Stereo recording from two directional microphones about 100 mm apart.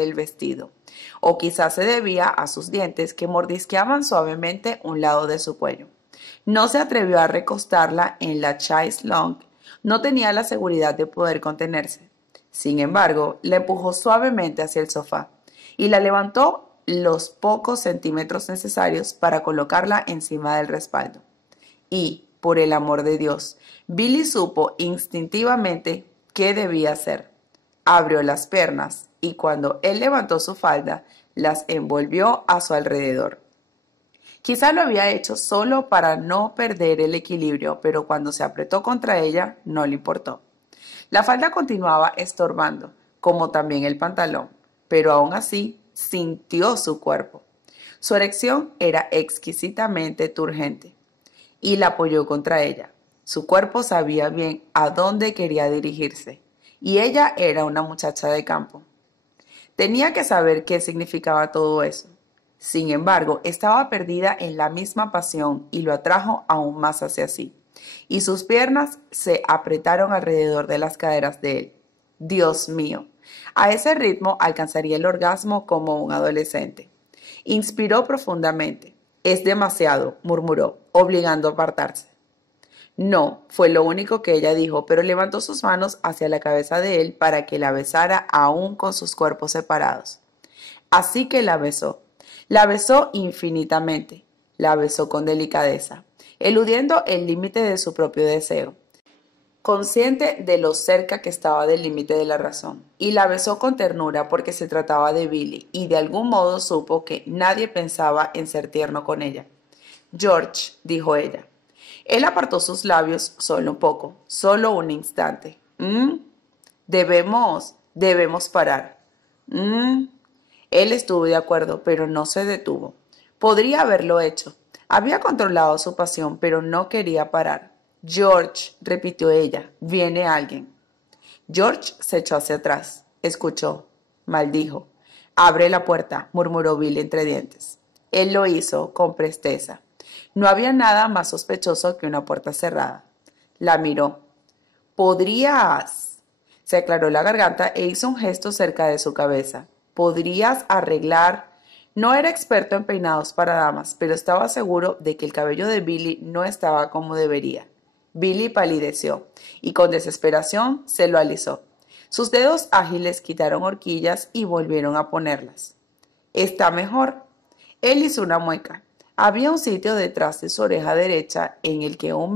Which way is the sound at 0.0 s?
35° left (ahead or behind).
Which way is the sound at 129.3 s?
40° left (ahead or behind).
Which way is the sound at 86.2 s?
35° left (ahead or behind).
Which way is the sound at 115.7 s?
25° left (ahead or behind).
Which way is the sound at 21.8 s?
40° left (ahead or behind).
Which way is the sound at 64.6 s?
30° left (ahead or behind).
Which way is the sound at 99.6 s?
30° left (ahead or behind).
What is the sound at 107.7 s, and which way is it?
A woman's voice, 40° left (ahead or behind).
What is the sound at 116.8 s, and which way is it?
A woman's voice, 35° left (ahead or behind).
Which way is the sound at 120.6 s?
45° left (ahead or behind).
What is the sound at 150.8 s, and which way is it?
A woman's voice, 40° left (ahead or behind).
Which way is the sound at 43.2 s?
30° left (ahead or behind).